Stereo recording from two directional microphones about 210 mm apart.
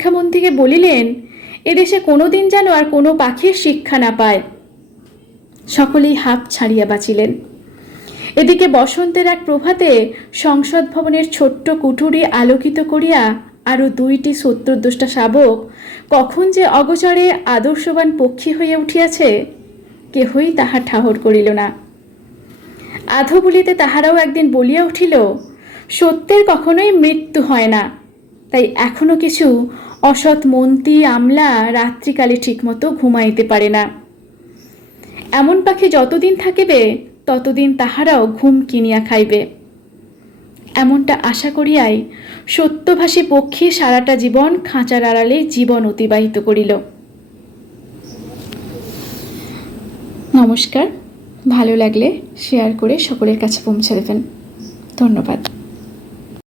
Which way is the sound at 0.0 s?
20° left (ahead or behind).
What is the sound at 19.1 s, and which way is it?
A woman's voice, 15° left (ahead or behind).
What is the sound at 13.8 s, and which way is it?
A woman's voice, 30° left (ahead or behind).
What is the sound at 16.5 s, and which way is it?
A woman's voice, 20° left (ahead or behind).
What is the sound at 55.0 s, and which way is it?
Speech, 15° left (ahead or behind).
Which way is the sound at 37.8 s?
20° left (ahead or behind).